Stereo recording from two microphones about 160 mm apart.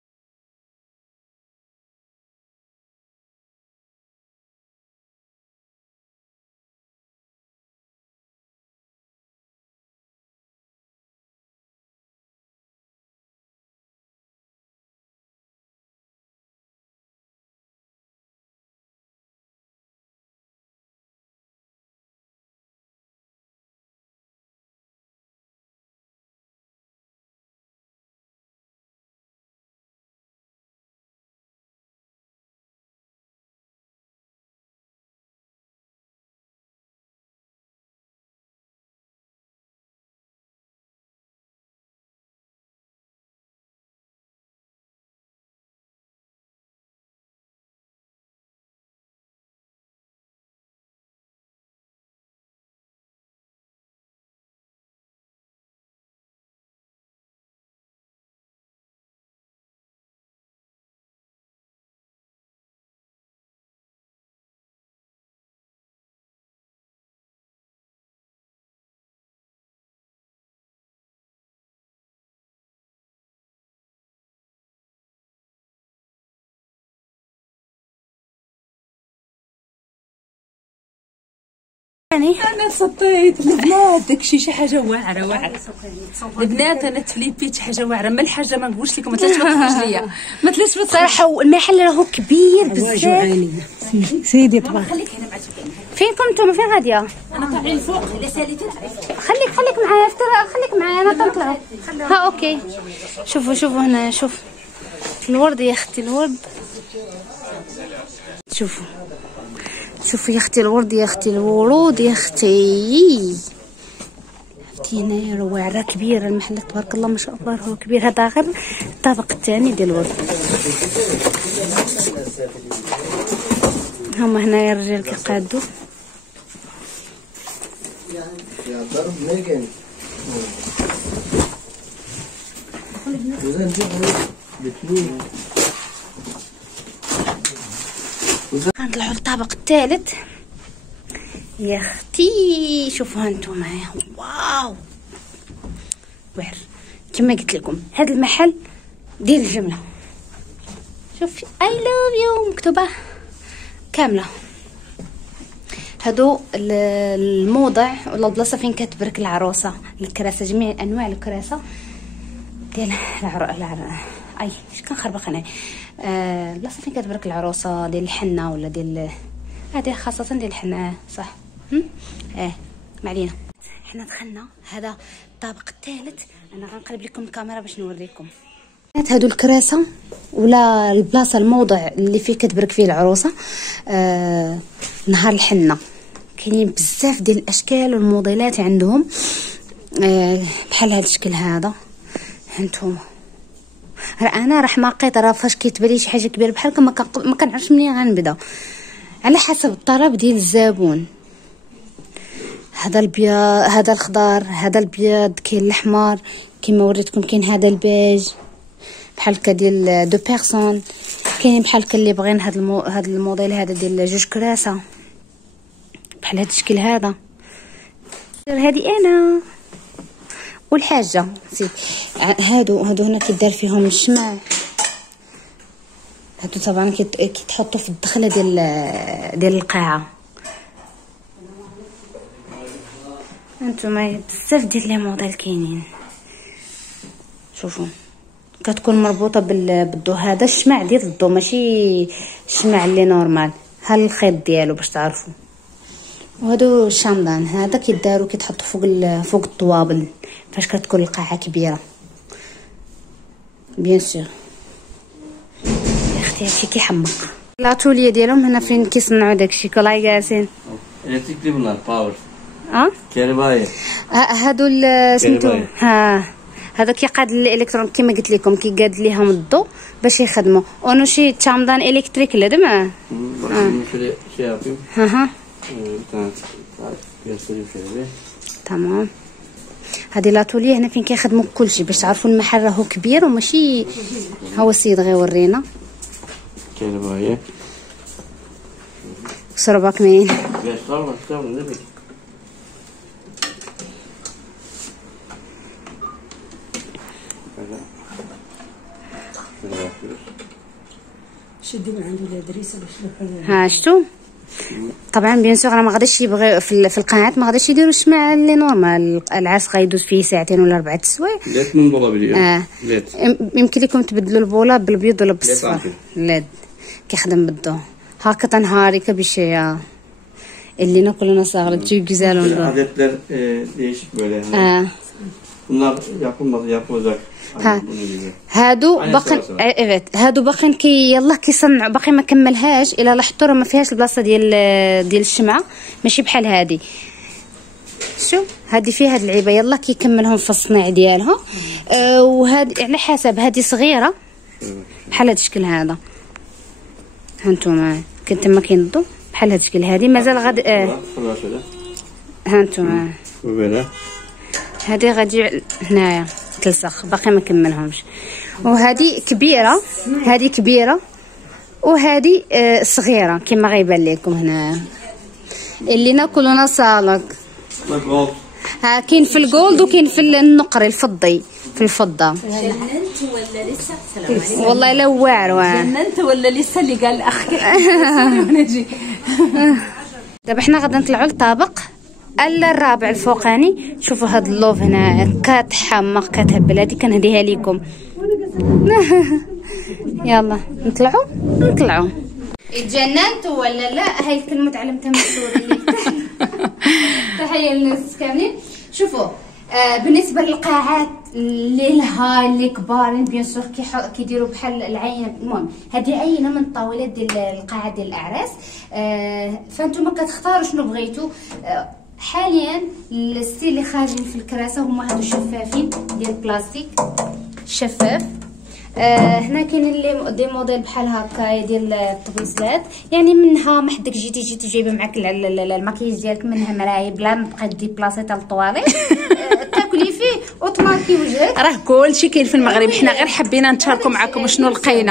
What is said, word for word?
يعني انا صطيت البنات داكشي شي حاجه واعره واعره البنات. انا تفليبيت شي حاجه واعره من الحاجه ما نقولش لكم ما تلاش ما تخرج ليا ما تلاش صراحه. المحل راهو كبير بزاف سيدي طبعا. خليك هنا مع زوجين. فينكم نتوما فين غاديه؟ انا طالعين الفوق. الا ساليتي طلعي فوق. خليك خليك معايا خليك معايا انا طنطلع. ها اوكي. شوفوا شوفوا هنا شوف الورد يا اختي الورد. شوفوا شوفوا يا اختي الورد يا اختي الورود يا اختي. عرفتي هنايا راه واعره كبيره المحل تبارك الله ما شاء الله راهو كبير. هذا غير الطابق الثاني ديال الورد. هما هنايا الرجال كيقادو. غنطلعوا للطابق الثالث يا اختي. شوفوا هانتوما واو واعر كما قلت لكم. هذا المحل ديال الجمله. شوفي اي لوف يو مكتوبه كامله. هادو الموضع ولا البلاصه فين كتبرك العروسه الكراسه جميع انواع الكراسه ديال العر... العر... اي اش كنخربق انا آه... البلاصه فين كتبرك العروسه ديال الحنه ولا ديال هذه خاصه ديال الحنه صح هم؟ اه ما علينا. حنا دخلنا هذا الطابق الثالث. انا غنقلب لكم الكاميرا باش نوريكم. هادو الكراسه ولا البلاصه الموضع اللي فيه كتبرك فيه العروسه آه... نهار الحنه. كاينين بزاف ديال الاشكال والموديلات عندهم آه... بحال هذا الشكل هذا. هانتوما راه انا راه حماقيت راه فاش كيتبان لي شي حاجه كبيره بحال هكا ما كنعرفش منين غنبدا على حسب الطلب ديال الزبون. هذا البياض هذا الخضار هذا البياض كاين الاحمر كما وريتكم. كاين هذا البيج بحال هكا ديال دو بيرسون. كاين بحال هكا اللي بغين هذا المو... هذا الموديل هذا ديال جوج كراسه بحال هذا الشكل هذا. هذه انا والحاجه نسيت. هادو هادو هنا كيدار فيهم الشمع هادو طبعا كيتحطوا في الدخله ديال ديال القاعه. هانتوما بزاف ديال لي موديل كاينين. شوفوا كتكون مربوطه بالضو. هذا الشمع ديال الضو ماشي الشمع اللي نورمال. ها الخيط ديالو باش تعرفوا. وهادو الشامدان هذا كيداروا كيتحطوا فوق فوق الطوابل فاش كتكون القاعه كبيره بيان سور. يا اختي هادشي كيحمق. لاتوليه ديالهم هنا فين كيصنعوا داكشي كلاي جالسين. الكتريك ولا باور؟ اه كهربائيه. هادو سميتو ها هذا كيقاد الالكترون كما قلت لكم كيقاد ليهم الضوء باش يخدموا. اونو شي تشامدان الكتريك لا دما ها ها تمام. هذه لاتوليه هنا فين كيخدموا كلشي باش تعرفوا المحل راهو كبير وماشي هو السيد غيورينا. كهربائيه شربك مين شدي من عنده الادريسه باش ها شتو. طبعا بيان سور راه ما غاديش يبغي في القاعات ما غاديش يديروا الشمع اللي نورمال. العاس غيدوز فيه ساعتين ولا اربعه السوايع. لات من بولا بلي اه يمكن لكم تبدلوا البولا بالبيض ولا بالصفر. لاد كيخدم بالضو هاكا تنهاري كبشيه اللي ناكلنا صغار تجي غزالون عادات ليش بلا اه النار ياكل ياكل ها هادو باقين ايفيت هادو باقين كي يلاه كيصنعوا باقي ما كملهاش. الا لاحظتوا راه ما فيهاش البلاصه ديال ديال الشمعه ماشي بحال هادي. شوف هادي فيها هاد العيبه يلاه كيكملهم في الصنيع ديالها. آه وهادي على حسب هادي صغيره بحال هاد الشكل هذا. هانتوما كنت ما كينضو بحال هاد الشكل. هادي مازال غادي اه هانتوما هادي غادي هنايا تلصق باقي ما كملهمش. وهذه كبيره هذه كبيره وهذه آه صغيره كما غيبان لكم هنا اللي ناكلونا صالك. ها كاين في الجولد وكاين في النقري الفضي في الفضه. جننت ولا لسه؟ والله لا واعر واعر. جننت ولا لسه اللي قال الاخ نجي. دابا حنا غادي نطلعوا للطابق الرابع الفوقاني. شوفوا هاد اللوف هنا كتحمق كتهبل. هادي كنهديها لكم. يلا نطلعوا نطلعوا. اتجننت ولا لا؟ هاي الكلمه تعلمتها من السوري. تحيه للناس كاملين. شوفوا آه بالنسبه للقاعات اللي الهاي اللي كبارين بيان سور كيديروا بحال العينه. المهم هذه عينه من الطاولات ديال القاعه ديال الاعراس. آه فانتم كتختاروا شنو بغيتوا. آه حاليا الستيل اللي خارجين في الكراسه هما هادو شفافين ديال البلاستيك شفاف. آه هنا كاين اللي دي موديل بحال هكا ديال الطبيسلات يعني منها ما حدك جيتي جيتي جايبه معاك الماكياج ديالك منها مرايه بلا ما تبقى دي بلاصه تاع الطواليت. آه تاكلي فيه وتماكي وجهك. راه كلشي كاين في المغرب. حنا غير حبينا نشاركوا معكم شنو لقينا.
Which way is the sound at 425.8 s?
15° left (ahead or behind).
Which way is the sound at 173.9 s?
10° right (ahead or behind).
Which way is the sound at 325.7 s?
5° left (ahead or behind).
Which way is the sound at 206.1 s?
35° right (ahead or behind).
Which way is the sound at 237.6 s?
5° right (ahead or behind).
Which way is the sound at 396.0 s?
5° right (ahead or behind).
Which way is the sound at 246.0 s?
30° right (ahead or behind).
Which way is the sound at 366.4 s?
25° right (ahead or behind).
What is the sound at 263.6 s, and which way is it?
A woman's voice, 20° right (ahead or behind).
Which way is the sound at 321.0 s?
35° right (ahead or behind).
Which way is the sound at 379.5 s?
20° right (ahead or behind).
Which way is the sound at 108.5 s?
5° right (ahead or behind).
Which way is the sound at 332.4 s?
25° right (ahead or behind).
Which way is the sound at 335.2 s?
15° left (ahead or behind).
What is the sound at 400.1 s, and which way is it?
A woman's voice, 15° left (ahead or behind).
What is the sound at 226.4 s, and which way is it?
Speech, 35° right (ahead or behind).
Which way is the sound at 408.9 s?
25° left (ahead or behind).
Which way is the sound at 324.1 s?
30° right (ahead or behind).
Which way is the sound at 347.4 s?
10° right (ahead or behind).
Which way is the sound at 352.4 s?
10° right (ahead or behind).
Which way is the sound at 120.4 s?
90° left.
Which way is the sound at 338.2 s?
20° right (ahead or behind).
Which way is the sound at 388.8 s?
10° right (ahead or behind).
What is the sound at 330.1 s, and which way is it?
Speech, 30° right (ahead or behind).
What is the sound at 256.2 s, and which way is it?
A woman's voice, 10° right (ahead or behind).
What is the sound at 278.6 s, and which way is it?
Speech, 15° right (ahead or behind).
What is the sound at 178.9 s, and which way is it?
A woman's voice, 20° right (ahead or behind).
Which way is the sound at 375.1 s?
15° right (ahead or behind).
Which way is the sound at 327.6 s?
20° right (ahead or behind).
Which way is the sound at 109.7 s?
20° right (ahead or behind).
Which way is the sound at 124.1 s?
10° right (ahead or behind).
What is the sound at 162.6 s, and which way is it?
A woman's voice, 10° left (ahead or behind).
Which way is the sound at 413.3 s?
15° left (ahead or behind).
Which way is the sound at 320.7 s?
20° right (ahead or behind).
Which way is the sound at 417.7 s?
Centre (ahead or behind).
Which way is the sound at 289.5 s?
20° right (ahead or behind).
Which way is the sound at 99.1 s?
10° right (ahead or behind).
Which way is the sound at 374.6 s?
35° right (ahead or behind).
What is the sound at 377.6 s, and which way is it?
A woman's voice, 25° right (ahead or behind).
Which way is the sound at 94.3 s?
25° right (ahead or behind).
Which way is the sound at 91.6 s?
Centre (ahead or behind).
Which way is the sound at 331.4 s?
15° right (ahead or behind).